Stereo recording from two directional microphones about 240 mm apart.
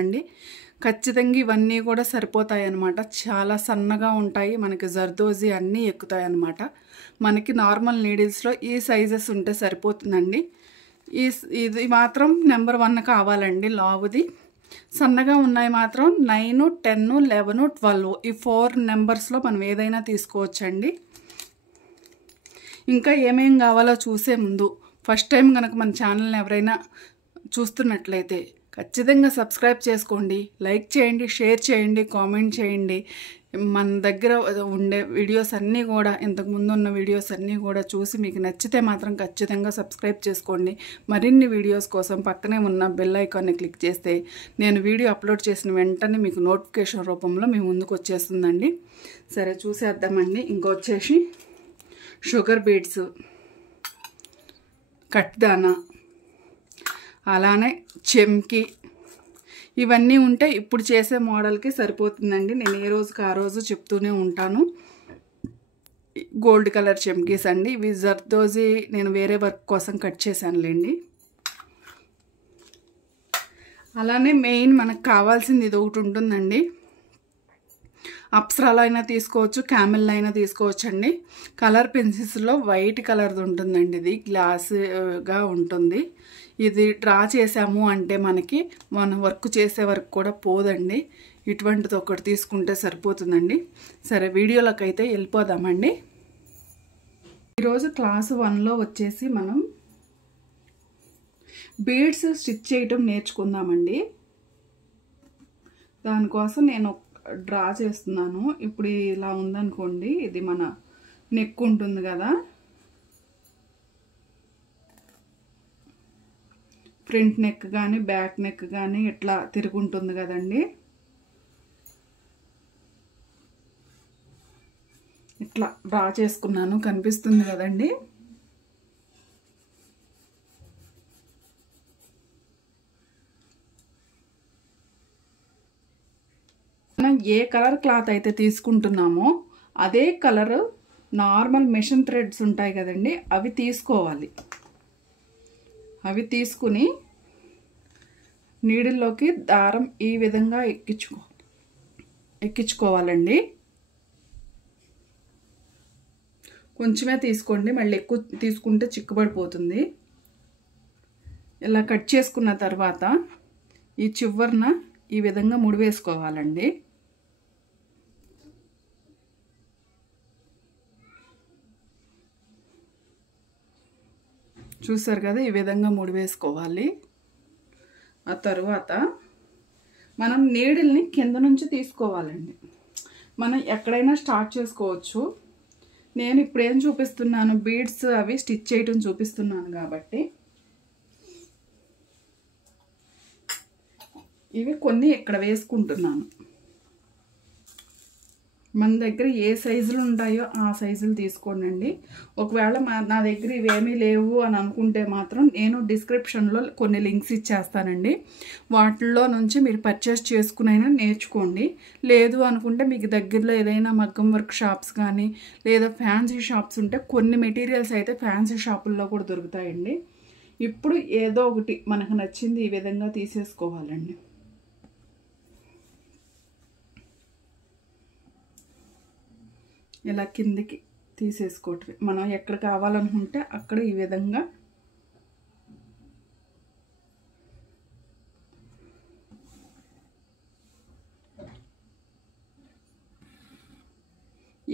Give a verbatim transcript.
అండి ఖచ్చితంగా ఇవన్నీ కూడా సరిపోతాయి అన్నమాట చాలా సన్నగా ఉంటాయి మనకి జర్దోజీ అన్నీ ఎక్కుతాయి అన్నమాట మనకి నార్మల్ నీడిల్స్లో ఈ సైజెస్ ఉంటే సరిపోతుందండి ఈ ఇది మాత్రం నెంబర్ వన్ కావాలండి లావుది సన్నగా ఉన్నాయి మాత్రం నైన్ టెన్ లెవెన్ ట్వెల్వ్ ఈ ఫోర్ నెంబర్స్లో మనం ఏదైనా తీసుకోవచ్చండి ఇంకా ఏమేం కావాలో చూసే ముందు ఫస్ట్ టైం కనుక మన ఛానల్ని ఎవరైనా చూస్తున్నట్లయితే ఖచ్చితంగా సబ్స్క్రైబ్ చేసుకోండి లైక్ చేయండి షేర్ చేయండి కామెంట్ చేయండి మన దగ్గర ఉండే వీడియోస్ అన్నీ కూడా ఇంతకుముందు ఉన్న వీడియోస్ అన్నీ కూడా చూసి మీకు నచ్చితే మాత్రం ఖచ్చితంగా సబ్స్క్రైబ్ చేసుకోండి మరిన్ని వీడియోస్ కోసం పక్కనే ఉన్న బెల్ ఐకాన్ని క్లిక్ చేస్తే నేను వీడియో అప్లోడ్ చేసిన వెంటనే మీకు నోటిఫికేషన్ రూపంలో మీ ముందుకు వచ్చేస్తుందండి సరే చూసేద్దామండి ఇంకొచ్చేసి షుగర్ బీడ్స్ కట్దానా అలానే చెంకి ఇవన్నీ ఉంటే ఇప్పుడు చేసే మోడల్కి సరిపోతుందండి నేను ఏ రోజుకి ఆ రోజు చెప్తూనే ఉంటాను గోల్డ్ కలర్ చెంకీస్ అండి ఇవి జర్దోజీ నేను వేరే వర్క్ కోసం కట్ చేశానులేండి అలానే మెయిన్ మనకు కావాల్సింది ఇది ఒకటి ఉంటుందండి అప్సరాలో అయినా తీసుకోవచ్చు క్యామెల్లో అయినా తీసుకోవచ్చు అండి కలర్ పెన్సిల్స్లో వైట్ కలర్ది ఉంటుందండి ఇది గ్లాస్గా ఉంటుంది ఇది డ్రా చేసాము అంటే మనకి మనం వర్క్ చేసే వర్క్ కూడా పోదండి ఇటువంటిది ఒకటి తీసుకుంటే సరిపోతుందండి సరే వీడియోలోకి అయితే వెళ్ళిపోదామండి ఈరోజు క్లాస్ వన్లో వచ్చేసి మనం బీడ్స్ స్టిచ్ చేయటం నేర్చుకుందామండి దానికోసం నేను డ్రా చేస్తున్నాను ఇప్పుడు ఇలా ఉందనుకోండి ఇది మన నెక్ ఉంటుంది కదా ఫ్రంట్ నెక్ కానీ బ్యాక్ నెక్ కానీ ఇట్లా తిరుగుంటుంది కదండి ఇట్లా డ్రా చేసుకున్నాను కనిపిస్తుంది కదండి ఏ కలర్ క్లాత్ అయితే తీసుకుంటున్నామో అదే కలర్ నార్మల్ మెషిన్ థ్రెడ్స్ ఉంటాయి కదండి అవి తీసుకోవాలి అవి తీసుకుని నీడిల్లోకి దారం ఈ విధంగా ఎక్కించుకో ఎక్కించుకోవాలండి కొంచెమే తీసుకోండి మళ్ళీ ఎక్కువ తీసుకుంటే చిక్కుబడిపోతుంది ఇలా కట్ చేసుకున్న తర్వాత ఈ చివరన ఈ విధంగా ముడివేసుకోవాలండి చూసారు కదా ఈ విధంగా ముడివేసుకోవాలి ఆ తర్వాత మనం నీడిల్ని కింద నుంచి తీసుకోవాలండి మనం ఎక్కడైనా స్టార్ట్ చేసుకోవచ్చు నేను ఇప్పుడు ఏం చూపిస్తున్నాను బీడ్స్ అవి స్టిచ్ చేయటం చూపిస్తున్నాను కాబట్టి ఇవి కొన్ని ఇక్కడ వేసుకుంటున్నాను మన దగ్గర ఏ సైజులు ఉంటాయో ఆ సైజులు తీసుకోండి ఒకవేళ నా దగ్గర ఇవేమీ లేవు అని అనుకుంటే మాత్రం నేను డిస్క్రిప్షన్లో కొన్ని లింక్స్ ఇచ్చేస్తానండి వాటిల్లో నుంచి మీరు పర్చేస్ చేసుకునైనా నేర్చుకోండి లేదు అనుకుంటే మీకు దగ్గరలో ఏదైనా మగ్గం వర్క్ షాప్స్ కానీ లేదా ఫ్యాన్సీ షాప్స్ ఉంటే కొన్ని మెటీరియల్స్ అయితే ఫ్యాన్సీ షాపుల్లో కూడా దొరుకుతాయండి ఇప్పుడు ఏదో ఒకటి మనకు నచ్చింది ఈ విధంగా తీసేసుకోవాలండి ఇలా కిందికి తీసేసుకోవటం మనం ఎక్కడ కావాలనుకుంటే అక్కడ ఈ విధంగా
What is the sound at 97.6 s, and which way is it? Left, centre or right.
Speech, right.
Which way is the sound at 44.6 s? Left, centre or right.
Right.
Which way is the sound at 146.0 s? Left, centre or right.
Right.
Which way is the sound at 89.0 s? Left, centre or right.
Right.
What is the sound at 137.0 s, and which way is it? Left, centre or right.
Speech, right.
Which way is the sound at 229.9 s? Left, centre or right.
Right.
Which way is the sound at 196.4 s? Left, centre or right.
Right.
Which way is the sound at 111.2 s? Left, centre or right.
Right.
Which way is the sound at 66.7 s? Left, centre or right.
Right.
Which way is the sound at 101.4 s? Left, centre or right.
Right.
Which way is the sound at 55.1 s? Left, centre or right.
Right.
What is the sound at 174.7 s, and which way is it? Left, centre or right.
Speech, right.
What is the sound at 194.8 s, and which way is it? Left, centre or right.
Speech, right.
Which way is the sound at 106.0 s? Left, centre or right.
Right.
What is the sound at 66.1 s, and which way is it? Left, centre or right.
Speech, right.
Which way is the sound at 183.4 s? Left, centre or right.
Right.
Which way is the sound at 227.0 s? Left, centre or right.
Right.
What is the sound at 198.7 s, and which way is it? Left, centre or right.
Speech, right.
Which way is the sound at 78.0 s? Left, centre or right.
Right.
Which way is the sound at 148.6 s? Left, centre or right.
Right.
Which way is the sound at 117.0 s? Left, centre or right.
Right.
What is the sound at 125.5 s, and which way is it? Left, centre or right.
Speech, right.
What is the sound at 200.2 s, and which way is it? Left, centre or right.
Speech, right.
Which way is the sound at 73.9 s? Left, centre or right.
Right.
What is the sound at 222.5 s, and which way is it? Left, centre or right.
Speech, right.